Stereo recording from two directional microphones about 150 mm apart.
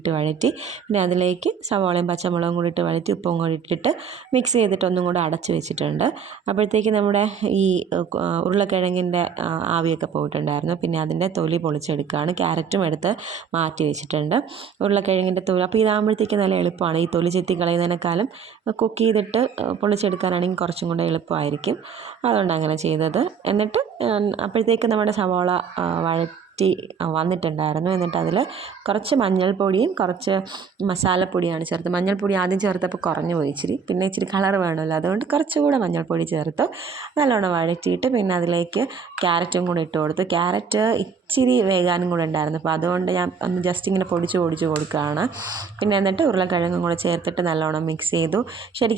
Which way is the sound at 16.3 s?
45° right (ahead or behind).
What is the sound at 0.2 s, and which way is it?
Speech, 45° right (ahead or behind).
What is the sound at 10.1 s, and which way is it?
Speech, 35° right (ahead or behind).